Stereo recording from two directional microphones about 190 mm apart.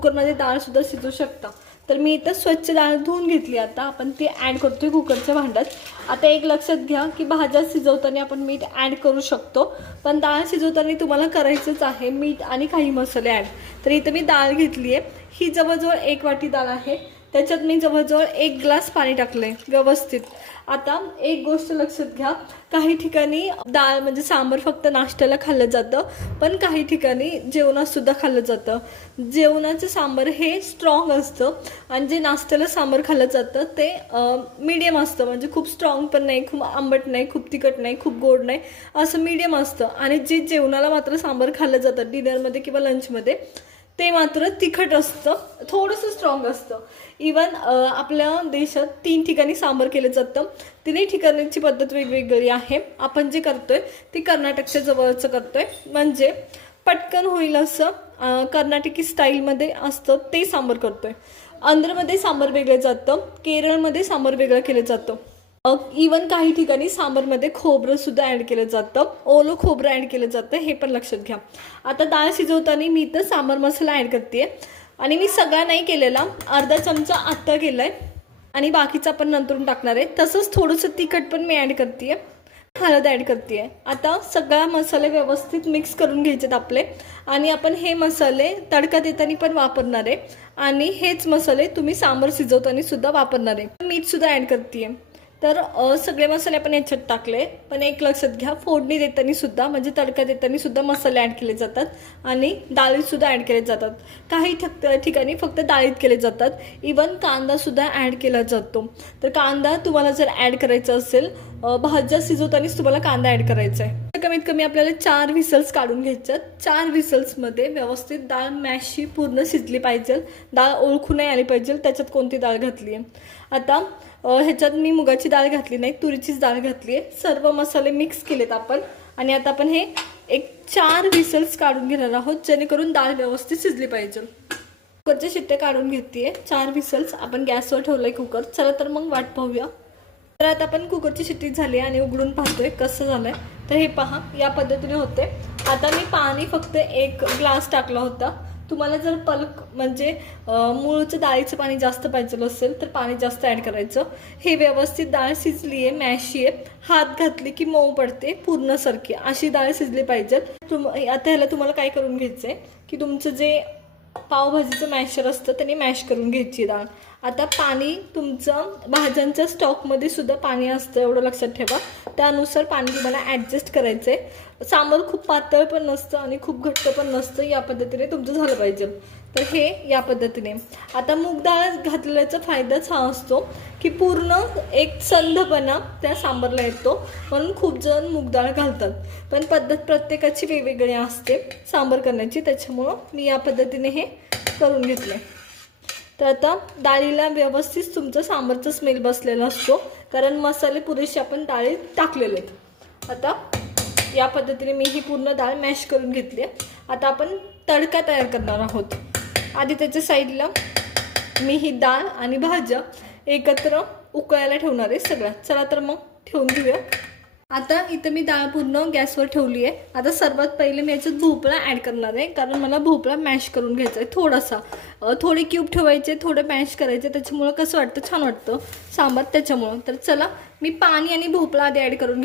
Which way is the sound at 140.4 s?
40° left (ahead or behind).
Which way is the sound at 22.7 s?
35° left (ahead or behind).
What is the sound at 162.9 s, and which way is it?
A woman's voice, 30° left (ahead or behind).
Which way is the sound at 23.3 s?
35° left (ahead or behind).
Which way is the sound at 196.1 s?
30° left (ahead or behind).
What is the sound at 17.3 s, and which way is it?
A woman's voice, 30° left (ahead or behind).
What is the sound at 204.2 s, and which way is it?
A woman's voice, 35° left (ahead or behind).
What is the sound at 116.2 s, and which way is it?
A woman's voice, 45° left (ahead or behind).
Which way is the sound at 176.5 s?
30° left (ahead or behind).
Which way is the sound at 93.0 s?
40° left (ahead or behind).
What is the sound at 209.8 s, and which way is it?
A woman's voice, 40° left (ahead or behind).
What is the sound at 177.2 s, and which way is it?
A woman's voice, 25° left (ahead or behind).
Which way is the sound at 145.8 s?
30° left (ahead or behind).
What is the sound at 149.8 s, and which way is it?
A woman's voice, 35° left (ahead or behind).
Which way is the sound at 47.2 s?
35° left (ahead or behind).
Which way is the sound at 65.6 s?
25° left (ahead or behind).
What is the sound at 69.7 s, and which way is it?
A woman's voice, 40° left (ahead or behind).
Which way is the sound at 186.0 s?
40° left (ahead or behind).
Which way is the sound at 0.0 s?
40° left (ahead or behind).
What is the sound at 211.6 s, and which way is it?
A woman's voice, 35° left (ahead or behind).